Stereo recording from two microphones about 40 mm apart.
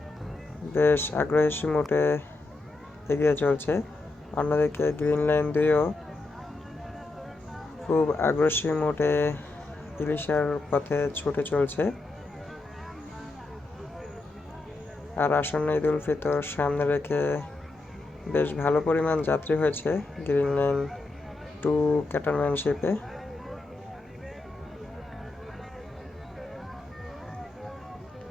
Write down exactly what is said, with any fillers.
বেশ আগ্রাসী মোটে এগিয়ে চলছে। অন্যদিকে গ্রিন লাইন দুইও খুব আগ্রাসী মোটে ইলিশার পথে ছুটে চলছে। আর আসন্ন ঈদ উল ফিতর সামনে রেখে বেশ ভালো পরিমাণ যাত্রী হয়েছে গ্রিন লাইন টু ক্যাটারম্যানশিপে।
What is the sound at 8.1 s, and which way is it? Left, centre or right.
Speech, left.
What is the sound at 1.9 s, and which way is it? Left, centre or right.
Speech, left.